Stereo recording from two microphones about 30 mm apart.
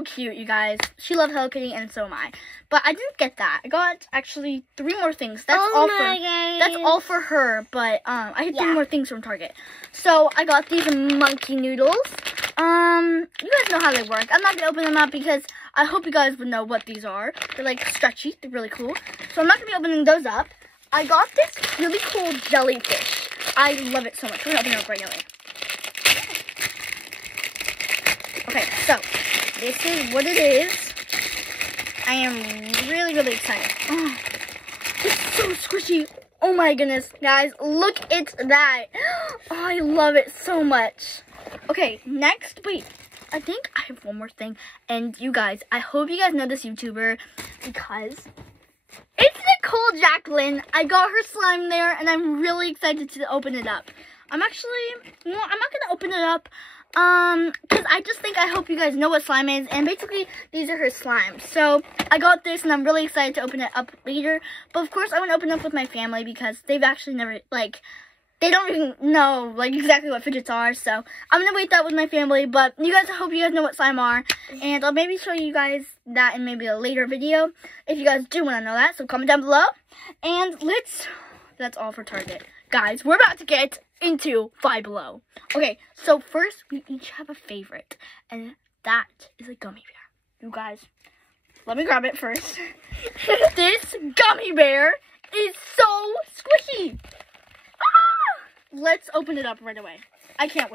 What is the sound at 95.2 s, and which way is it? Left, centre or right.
A woman's voice, left.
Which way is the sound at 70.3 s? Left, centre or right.
Left.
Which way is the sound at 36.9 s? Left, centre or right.
Left.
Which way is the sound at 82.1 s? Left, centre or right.
Left.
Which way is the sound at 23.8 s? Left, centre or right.
Left.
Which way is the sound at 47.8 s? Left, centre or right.
Left.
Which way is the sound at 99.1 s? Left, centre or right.
Left.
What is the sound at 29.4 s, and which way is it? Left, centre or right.
Crumpling, left.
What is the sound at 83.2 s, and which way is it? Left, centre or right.
Speech, right.